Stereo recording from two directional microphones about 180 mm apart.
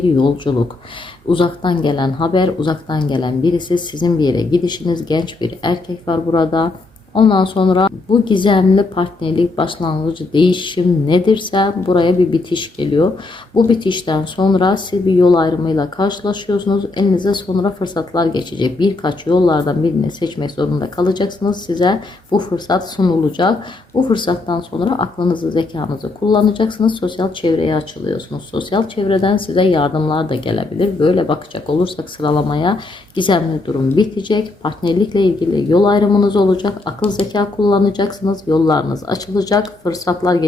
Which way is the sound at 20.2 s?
25° left (ahead or behind).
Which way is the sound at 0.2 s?
25° left (ahead or behind).